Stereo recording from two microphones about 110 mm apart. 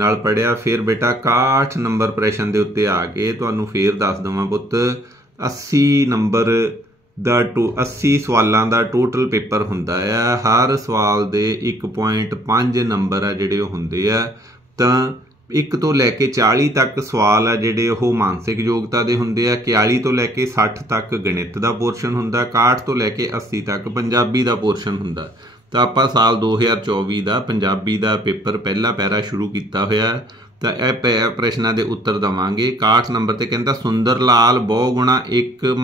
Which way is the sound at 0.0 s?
30° right (ahead or behind).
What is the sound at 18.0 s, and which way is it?
Speech, 25° right (ahead or behind).